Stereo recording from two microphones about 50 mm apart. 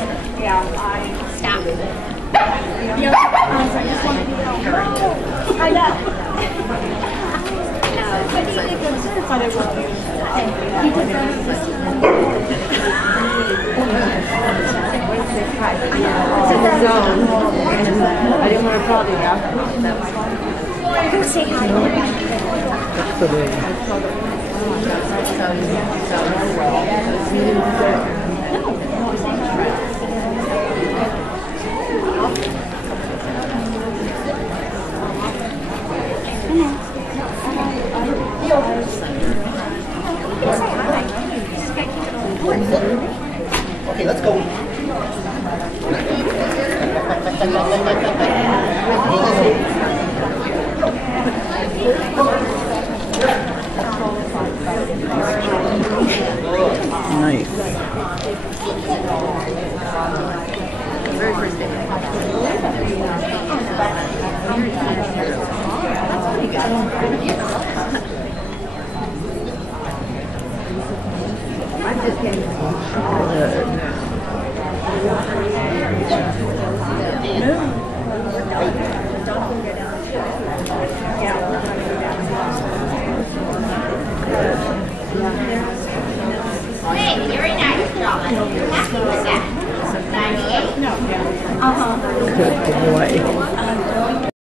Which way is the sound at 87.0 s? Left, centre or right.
Centre.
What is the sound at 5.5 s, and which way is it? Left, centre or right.
Chatter, left.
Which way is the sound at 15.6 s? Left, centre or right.
Left.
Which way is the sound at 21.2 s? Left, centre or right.
Left.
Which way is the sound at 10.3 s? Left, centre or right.
Left.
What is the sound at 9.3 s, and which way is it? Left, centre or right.
Speech, left.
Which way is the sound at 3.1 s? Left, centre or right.
Left.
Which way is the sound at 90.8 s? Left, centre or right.
Left.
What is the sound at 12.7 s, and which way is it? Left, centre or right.
Speech, left.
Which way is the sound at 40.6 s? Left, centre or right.
Left.